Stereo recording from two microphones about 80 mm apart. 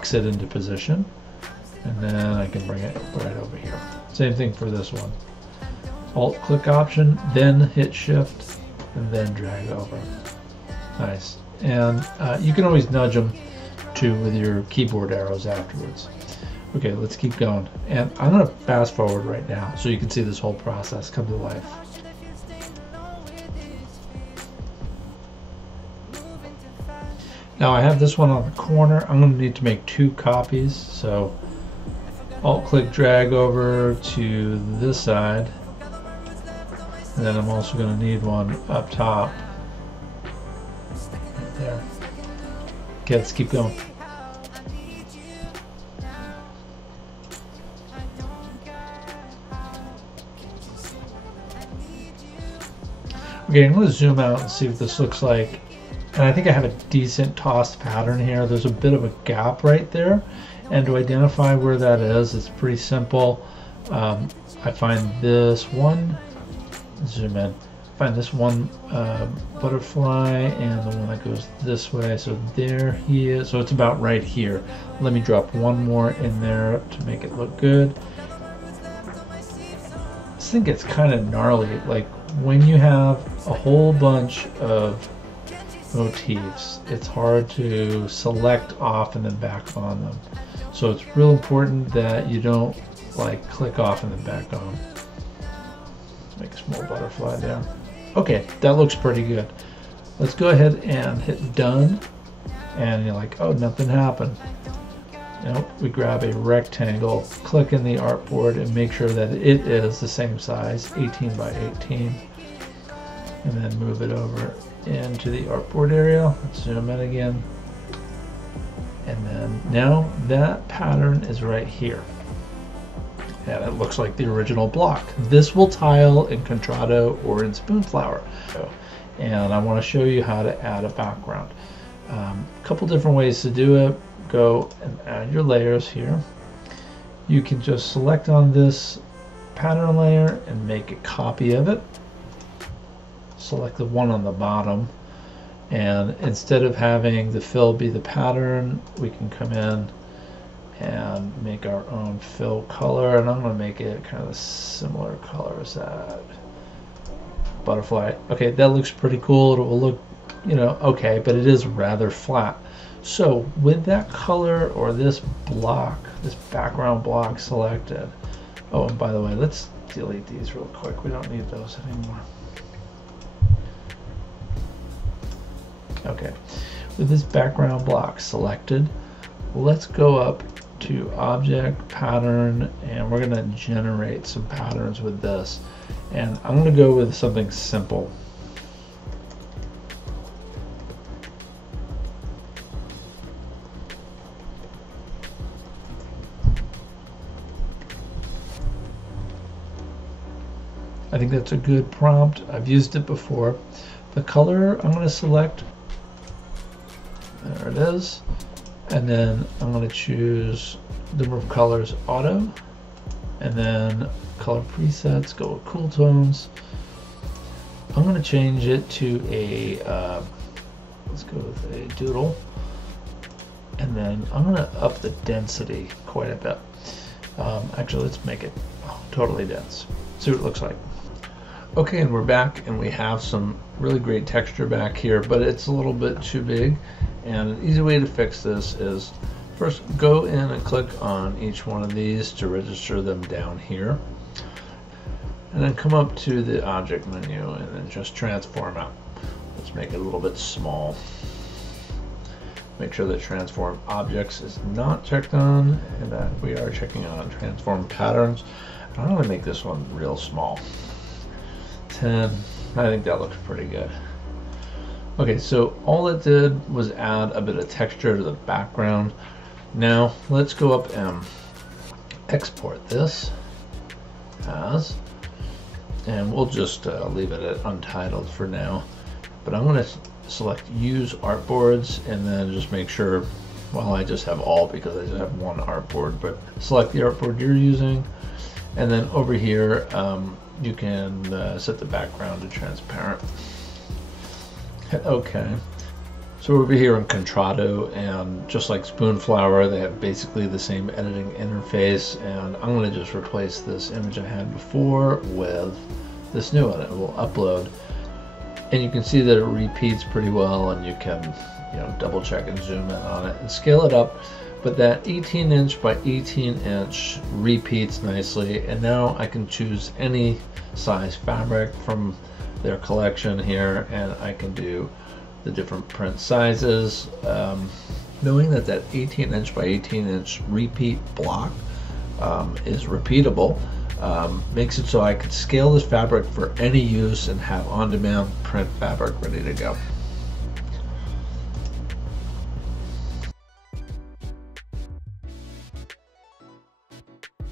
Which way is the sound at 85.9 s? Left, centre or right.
Centre.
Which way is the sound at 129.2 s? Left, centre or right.
Centre.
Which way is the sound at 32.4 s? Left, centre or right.
Centre.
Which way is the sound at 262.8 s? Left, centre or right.
Centre.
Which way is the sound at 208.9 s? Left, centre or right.
Centre.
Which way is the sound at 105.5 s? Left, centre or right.
Centre.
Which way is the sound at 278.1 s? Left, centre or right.
Centre.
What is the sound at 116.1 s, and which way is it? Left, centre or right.
Speech, centre.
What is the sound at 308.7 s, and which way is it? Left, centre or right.
Speech, centre.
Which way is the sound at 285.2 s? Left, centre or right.
Centre.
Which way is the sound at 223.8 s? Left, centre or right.
Centre.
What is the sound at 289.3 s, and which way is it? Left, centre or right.
Speech, centre.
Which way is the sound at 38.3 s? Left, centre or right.
Centre.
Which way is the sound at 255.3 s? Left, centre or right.
Right.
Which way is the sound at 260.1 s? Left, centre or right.
Centre.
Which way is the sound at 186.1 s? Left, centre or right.
Centre.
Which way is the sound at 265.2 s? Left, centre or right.
Centre.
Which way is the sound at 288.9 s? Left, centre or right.
Centre.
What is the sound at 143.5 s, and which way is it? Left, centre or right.
Speech, centre.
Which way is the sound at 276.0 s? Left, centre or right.
Centre.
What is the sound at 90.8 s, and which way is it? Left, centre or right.
Speech, centre.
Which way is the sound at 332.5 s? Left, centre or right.
Centre.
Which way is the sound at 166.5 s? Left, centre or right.
Centre.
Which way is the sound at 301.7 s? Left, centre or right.
Centre.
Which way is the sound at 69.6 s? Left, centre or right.
Centre.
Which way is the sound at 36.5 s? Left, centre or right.
Centre.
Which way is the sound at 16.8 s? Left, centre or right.
Centre.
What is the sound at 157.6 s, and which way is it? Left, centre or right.
Speech, centre.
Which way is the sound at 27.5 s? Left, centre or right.
Centre.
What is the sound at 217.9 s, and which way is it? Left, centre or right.
Speech, centre.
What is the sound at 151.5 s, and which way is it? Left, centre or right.
Speech, centre.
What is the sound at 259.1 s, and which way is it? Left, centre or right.
Speech, centre.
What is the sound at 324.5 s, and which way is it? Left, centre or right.
Speech, centre.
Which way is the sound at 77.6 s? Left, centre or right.
Centre.